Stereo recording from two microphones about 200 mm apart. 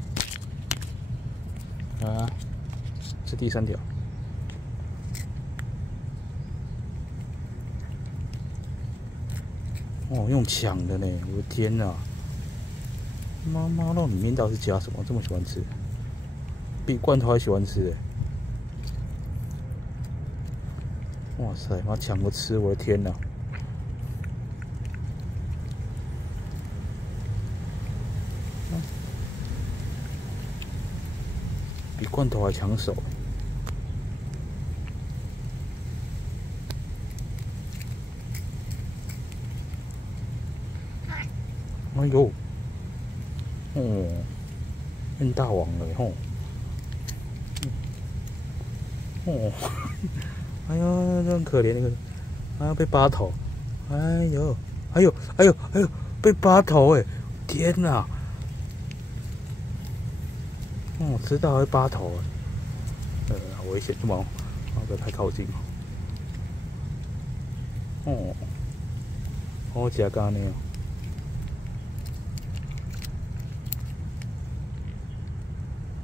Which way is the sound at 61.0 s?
15° left (ahead or behind).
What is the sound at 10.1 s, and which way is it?
Speech, 15° left (ahead or behind).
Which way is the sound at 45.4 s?
10° left (ahead or behind).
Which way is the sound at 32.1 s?
15° left (ahead or behind).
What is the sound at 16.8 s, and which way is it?
Speech, 15° left (ahead or behind).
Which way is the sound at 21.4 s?
15° left (ahead or behind).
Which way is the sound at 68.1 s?
10° left (ahead or behind).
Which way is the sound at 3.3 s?
15° left (ahead or behind).